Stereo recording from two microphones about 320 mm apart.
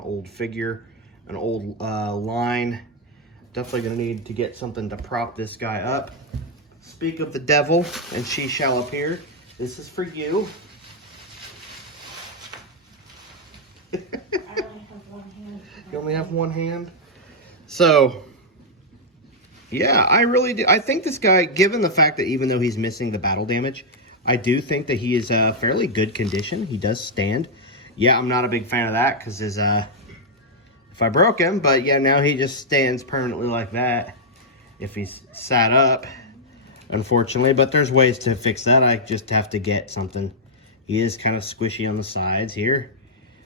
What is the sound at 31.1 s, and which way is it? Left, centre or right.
Speech, centre.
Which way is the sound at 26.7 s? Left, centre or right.
Centre.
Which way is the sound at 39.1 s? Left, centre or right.
Centre.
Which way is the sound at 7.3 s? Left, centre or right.
Centre.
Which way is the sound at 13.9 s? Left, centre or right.
Centre.